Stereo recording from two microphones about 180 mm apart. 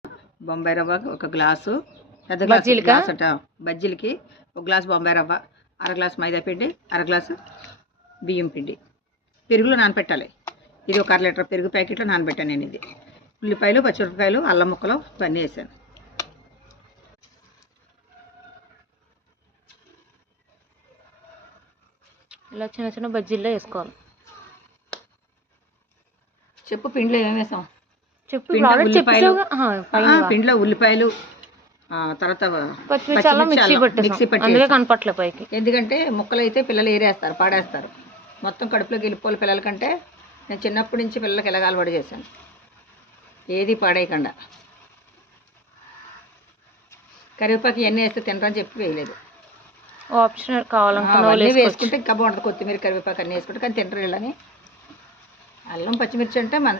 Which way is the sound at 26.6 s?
45° left (ahead or behind).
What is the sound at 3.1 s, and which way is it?
Speech, 80° left.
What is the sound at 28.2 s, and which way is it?
A woman's voice, 15° right (ahead or behind).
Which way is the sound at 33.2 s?
15° right (ahead or behind).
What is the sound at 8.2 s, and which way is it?
Speech, 90° left.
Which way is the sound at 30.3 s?
85° left.